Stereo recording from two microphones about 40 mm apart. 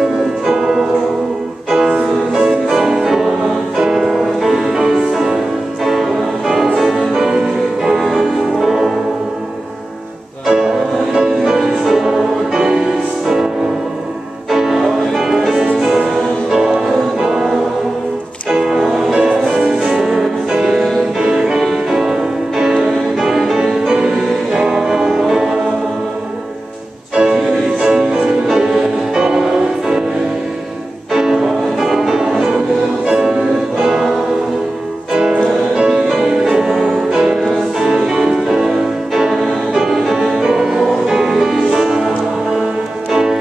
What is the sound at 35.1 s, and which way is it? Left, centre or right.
Music, right.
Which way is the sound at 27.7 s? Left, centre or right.
Centre.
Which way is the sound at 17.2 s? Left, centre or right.
Centre.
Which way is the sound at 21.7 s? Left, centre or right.
Centre.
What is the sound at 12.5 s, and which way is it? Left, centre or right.
Music, centre.